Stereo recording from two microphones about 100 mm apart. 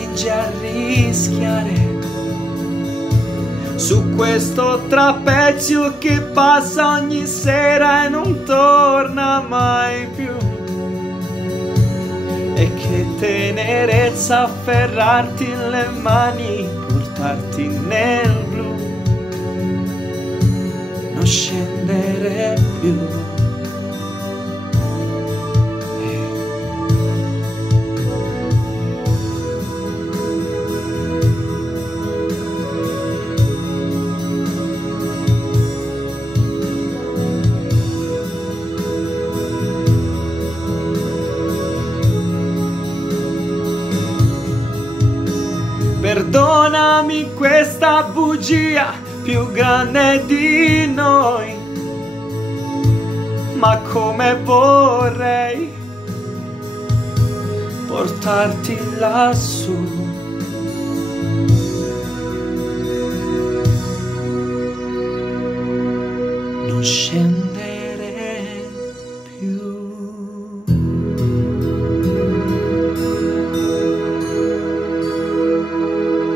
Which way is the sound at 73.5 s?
40° right (ahead or behind).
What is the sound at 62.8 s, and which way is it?
Music, 45° right (ahead or behind).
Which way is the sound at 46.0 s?
5° left (ahead or behind).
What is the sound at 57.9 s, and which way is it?
Music, 5° left (ahead or behind).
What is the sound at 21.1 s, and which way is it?
Music, centre (ahead or behind).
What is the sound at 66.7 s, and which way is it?
Music, centre (ahead or behind).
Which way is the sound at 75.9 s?
Centre (ahead or behind).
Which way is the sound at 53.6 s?
5° left (ahead or behind).